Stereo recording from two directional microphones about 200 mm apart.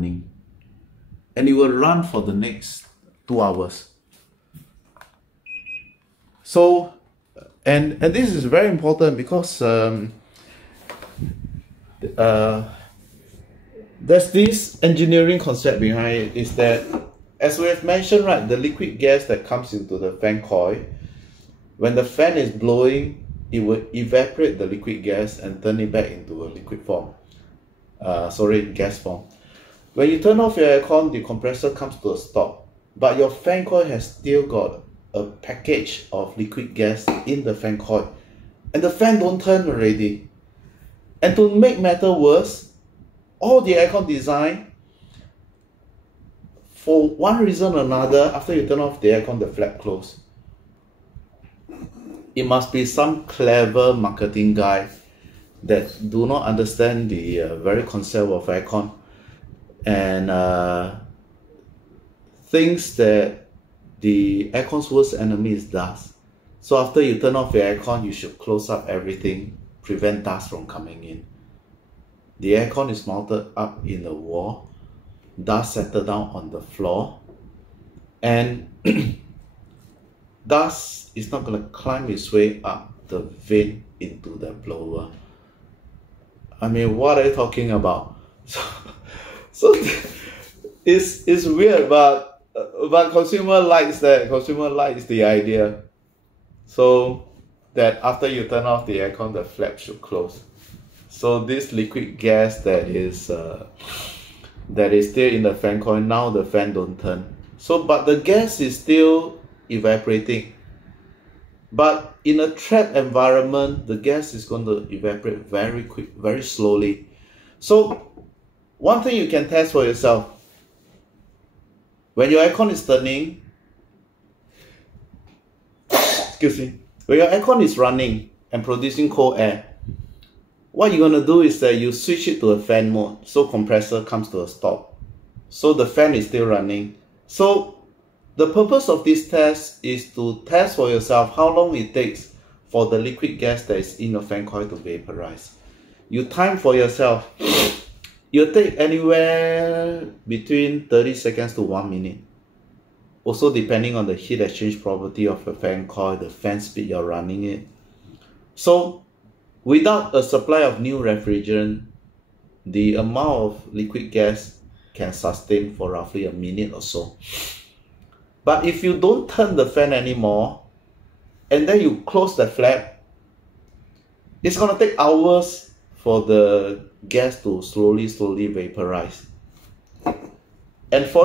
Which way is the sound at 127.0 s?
Centre (ahead or behind).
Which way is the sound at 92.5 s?
5° right (ahead or behind).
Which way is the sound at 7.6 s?
Centre (ahead or behind).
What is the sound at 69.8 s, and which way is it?
Speech, 5° right (ahead or behind).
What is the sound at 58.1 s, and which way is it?
Speech, 5° right (ahead or behind).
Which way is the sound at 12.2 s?
5° right (ahead or behind).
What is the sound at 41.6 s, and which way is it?
Speech, 5° right (ahead or behind).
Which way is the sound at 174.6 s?
Centre (ahead or behind).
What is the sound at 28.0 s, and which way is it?
Speech, 5° right (ahead or behind).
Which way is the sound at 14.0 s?
30° right (ahead or behind).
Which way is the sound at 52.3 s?
5° right (ahead or behind).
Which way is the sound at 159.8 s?
Centre (ahead or behind).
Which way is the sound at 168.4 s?
Centre (ahead or behind).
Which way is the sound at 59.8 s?
5° right (ahead or behind).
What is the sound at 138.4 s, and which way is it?
Speech, centre (ahead or behind).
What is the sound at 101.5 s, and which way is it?
Speech, centre (ahead or behind).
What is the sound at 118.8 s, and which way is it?
Speech, centre (ahead or behind).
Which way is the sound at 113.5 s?
5° right (ahead or behind).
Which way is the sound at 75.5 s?
Centre (ahead or behind).